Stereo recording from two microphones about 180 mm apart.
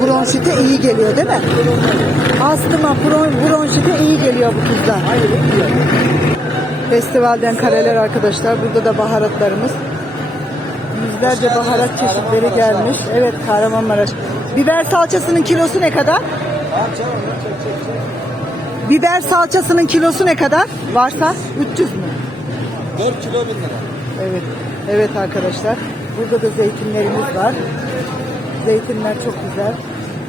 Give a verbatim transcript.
Bronşite iyi geliyor değil mi? Astıma, bronşite iyi geliyor bu tuzlar. Festivalden kareler arkadaşlar. Burada da baharatlarımız. Yüzlerce baharat çeşitleri gelmiş. Evet, Kahramanmaraş. Biber salçasının kilosu ne kadar? Biber salçasının kilosu ne kadar? Varsa üç yüz mü? dört kilo bin lira. Evet. Evet arkadaşlar. Burada da zeytinlerimiz var. Zeytinler çok güzel.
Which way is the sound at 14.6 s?
10° left (ahead or behind).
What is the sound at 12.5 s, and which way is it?
Speech, 10° left (ahead or behind).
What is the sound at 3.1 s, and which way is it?
Speech, 10° right (ahead or behind).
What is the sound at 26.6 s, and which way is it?
Speech, 15° left (ahead or behind).